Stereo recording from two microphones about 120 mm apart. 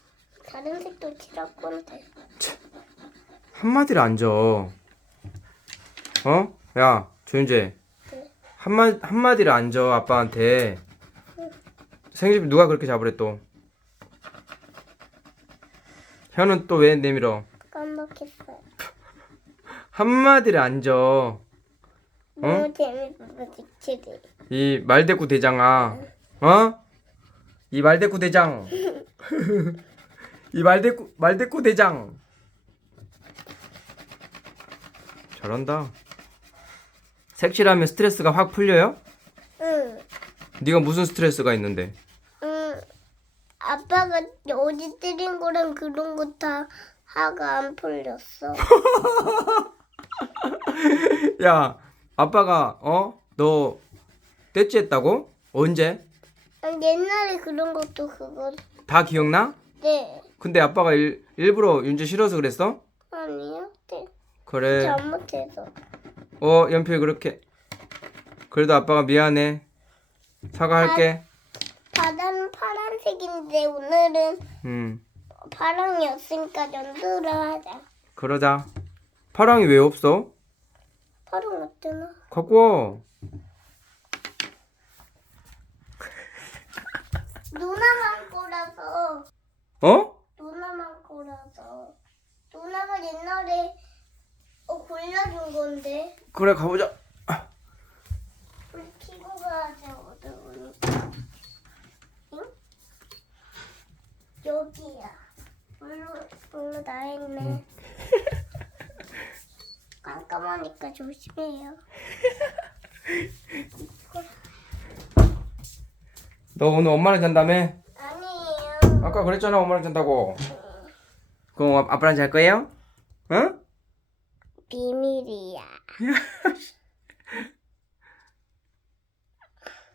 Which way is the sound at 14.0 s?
30° left (ahead or behind).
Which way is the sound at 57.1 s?
15° right (ahead or behind).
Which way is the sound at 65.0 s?
15° left (ahead or behind).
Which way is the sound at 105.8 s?
20° left (ahead or behind).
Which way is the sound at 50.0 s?
5° left (ahead or behind).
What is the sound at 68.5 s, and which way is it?
Speech, 10° left (ahead or behind).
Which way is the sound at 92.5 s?
5° right (ahead or behind).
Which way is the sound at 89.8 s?
10° left (ahead or behind).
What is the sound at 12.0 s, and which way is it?
Speech, 15° left (ahead or behind).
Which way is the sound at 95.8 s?
5° left (ahead or behind).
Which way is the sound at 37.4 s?
15° left (ahead or behind).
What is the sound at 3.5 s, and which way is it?
Speech, 25° left (ahead or behind).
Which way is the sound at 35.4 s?
10° left (ahead or behind).